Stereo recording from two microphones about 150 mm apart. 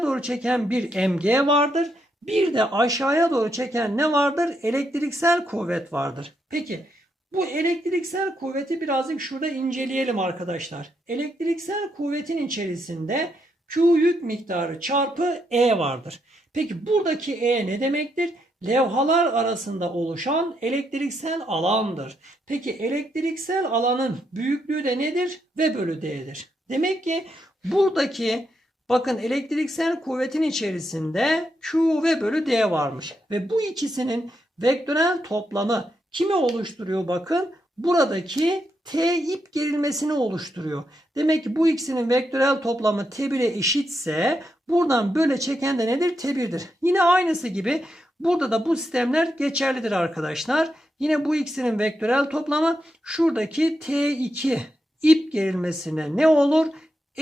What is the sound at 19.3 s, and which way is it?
Speech, 60° right (ahead or behind).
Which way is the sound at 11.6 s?
70° right (ahead or behind).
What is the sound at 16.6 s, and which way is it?
Speech, 60° right (ahead or behind).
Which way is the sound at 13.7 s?
70° right (ahead or behind).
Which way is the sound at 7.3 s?
75° right (ahead or behind).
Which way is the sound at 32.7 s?
25° right (ahead or behind).